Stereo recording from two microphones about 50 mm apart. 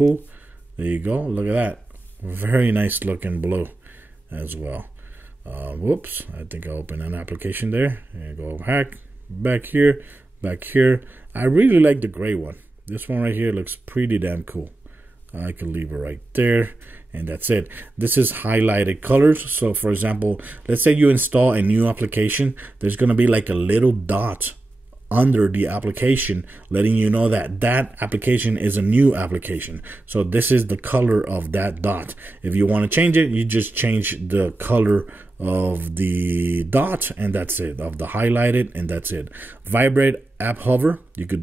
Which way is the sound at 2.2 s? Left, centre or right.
Right.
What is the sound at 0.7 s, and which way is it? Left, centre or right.
Speech, right.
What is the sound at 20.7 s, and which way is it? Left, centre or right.
Speech, right.